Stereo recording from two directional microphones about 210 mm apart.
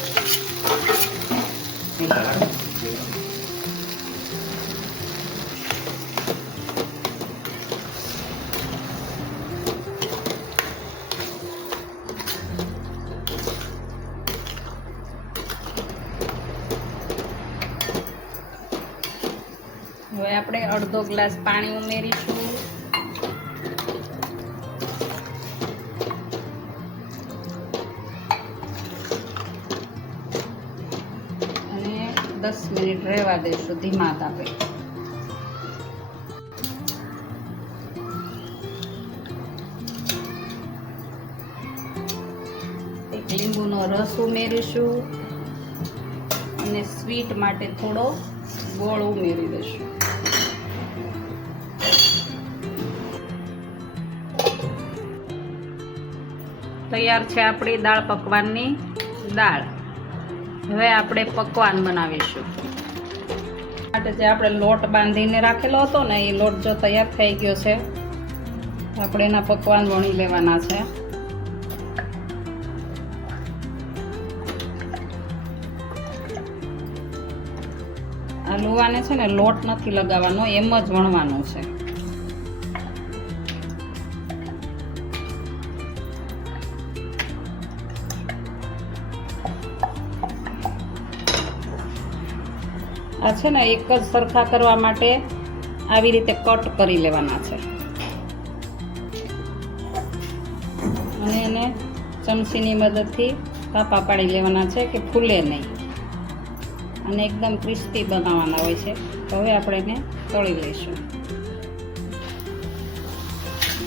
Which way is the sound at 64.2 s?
45° right (ahead or behind).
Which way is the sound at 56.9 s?
Centre (ahead or behind).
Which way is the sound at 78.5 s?
40° right (ahead or behind).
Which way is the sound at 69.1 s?
35° right (ahead or behind).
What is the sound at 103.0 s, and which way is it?
A woman's voice, 30° right (ahead or behind).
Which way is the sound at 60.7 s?
5° right (ahead or behind).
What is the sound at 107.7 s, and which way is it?
Speech, 30° right (ahead or behind).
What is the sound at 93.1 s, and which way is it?
A woman's voice, 25° right (ahead or behind).